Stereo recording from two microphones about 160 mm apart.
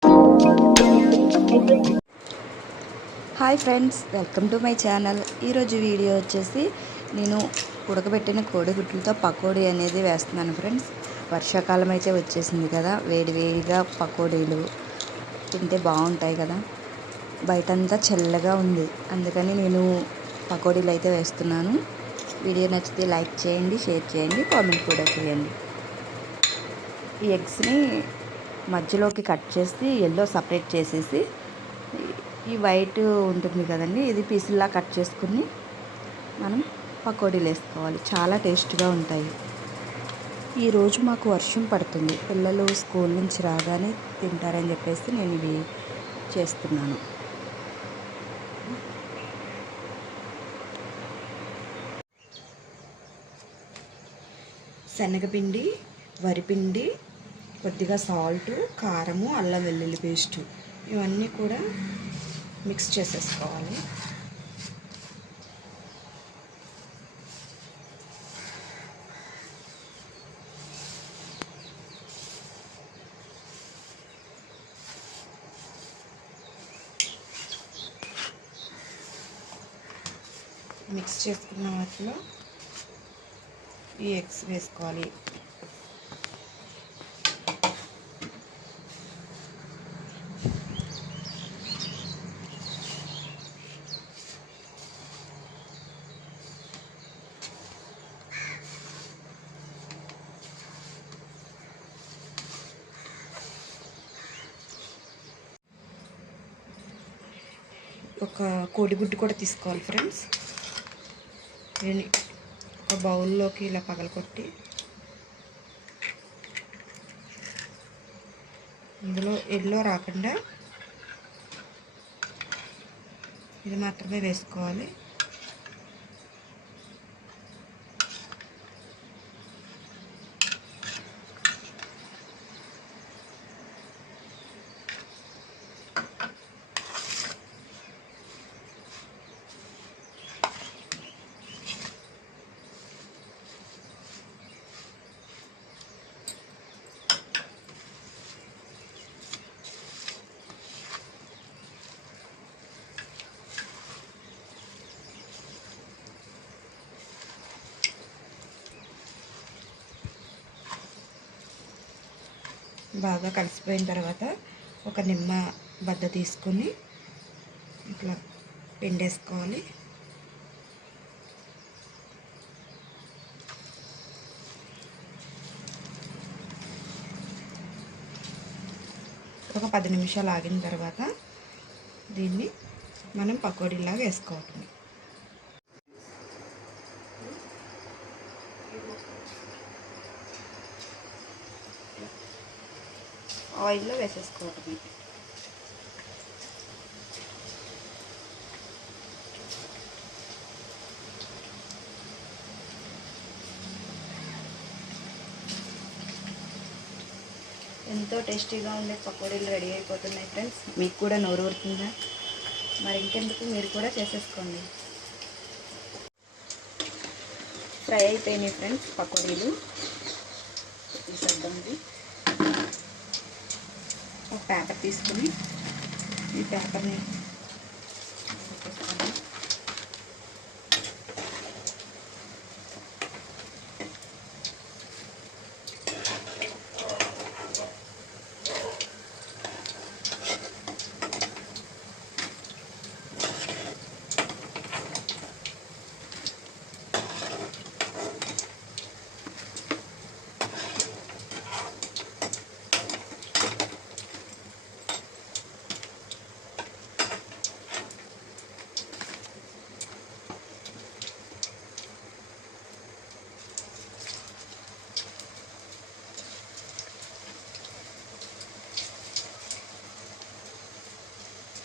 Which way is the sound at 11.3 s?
15° right (ahead or behind).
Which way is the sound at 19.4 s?
20° right (ahead or behind).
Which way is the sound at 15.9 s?
20° right (ahead or behind).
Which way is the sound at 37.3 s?
15° right (ahead or behind).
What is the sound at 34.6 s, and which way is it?
Speech, 10° right (ahead or behind).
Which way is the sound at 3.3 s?
20° right (ahead or behind).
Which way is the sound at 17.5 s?
25° right (ahead or behind).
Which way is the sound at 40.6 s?
30° right (ahead or behind).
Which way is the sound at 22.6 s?
25° right (ahead or behind).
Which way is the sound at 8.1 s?
20° right (ahead or behind).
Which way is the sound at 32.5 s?
10° right (ahead or behind).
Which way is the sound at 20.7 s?
20° right (ahead or behind).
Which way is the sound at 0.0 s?
Centre (ahead or behind).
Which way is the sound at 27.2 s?
15° right (ahead or behind).